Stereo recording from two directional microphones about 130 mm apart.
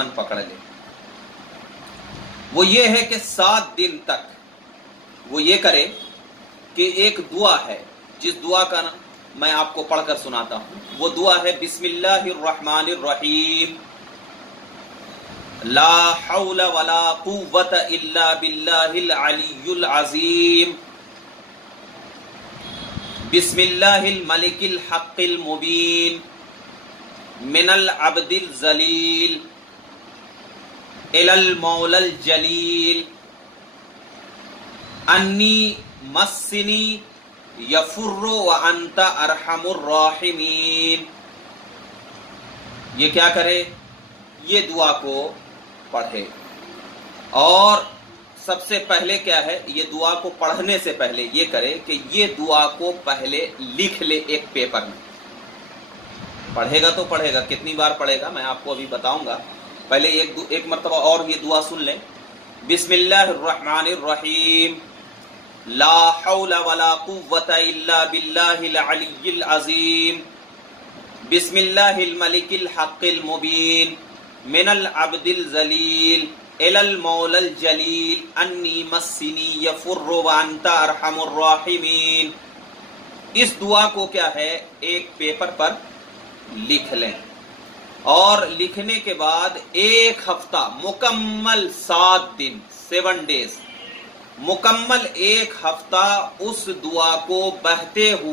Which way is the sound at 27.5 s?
15° left (ahead or behind).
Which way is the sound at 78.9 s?
20° left (ahead or behind).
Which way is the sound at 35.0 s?
15° left (ahead or behind).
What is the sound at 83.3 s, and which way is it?
A man's voice, 15° left (ahead or behind).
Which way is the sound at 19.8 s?
20° left (ahead or behind).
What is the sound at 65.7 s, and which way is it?
A man's voice, 20° left (ahead or behind).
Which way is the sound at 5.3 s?
20° left (ahead or behind).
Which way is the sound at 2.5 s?
20° left (ahead or behind).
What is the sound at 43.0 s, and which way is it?
A man's voice, 15° left (ahead or behind).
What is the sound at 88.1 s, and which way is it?
A man's voice, 20° left (ahead or behind).